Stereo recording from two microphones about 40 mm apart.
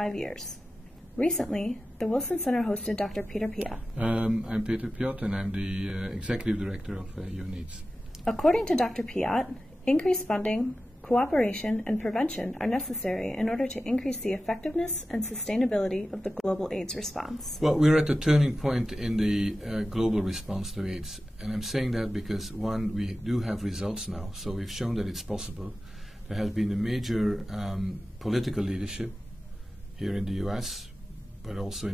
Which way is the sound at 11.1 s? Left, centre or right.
Left.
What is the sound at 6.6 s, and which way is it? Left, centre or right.
Speech, right.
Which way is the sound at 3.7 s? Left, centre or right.
Right.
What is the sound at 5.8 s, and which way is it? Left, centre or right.
Speech, centre.